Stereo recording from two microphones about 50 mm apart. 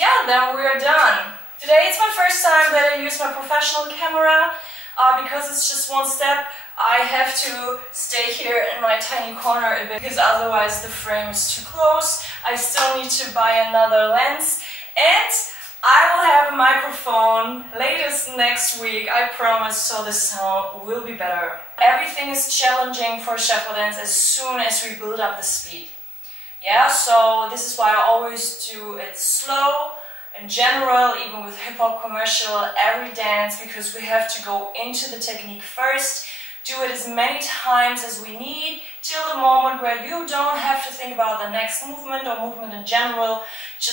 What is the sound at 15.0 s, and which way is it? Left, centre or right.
A woman's voice, centre.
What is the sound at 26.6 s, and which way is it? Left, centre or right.
A woman's voice, centre.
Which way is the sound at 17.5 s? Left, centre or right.
Centre.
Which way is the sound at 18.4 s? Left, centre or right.
Right.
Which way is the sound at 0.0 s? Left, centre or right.
Centre.